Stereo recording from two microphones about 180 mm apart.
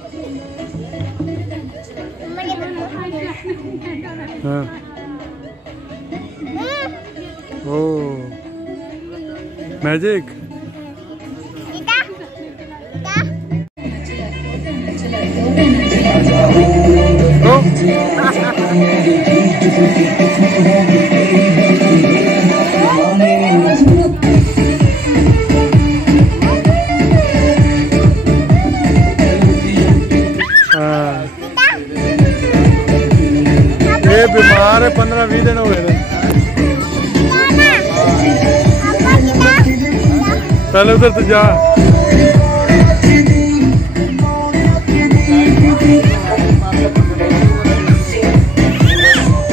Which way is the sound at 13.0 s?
20° right (ahead or behind).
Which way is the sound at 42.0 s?
60° right (ahead or behind).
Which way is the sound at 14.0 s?
65° right (ahead or behind).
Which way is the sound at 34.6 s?
15° right (ahead or behind).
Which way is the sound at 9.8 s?
10° right (ahead or behind).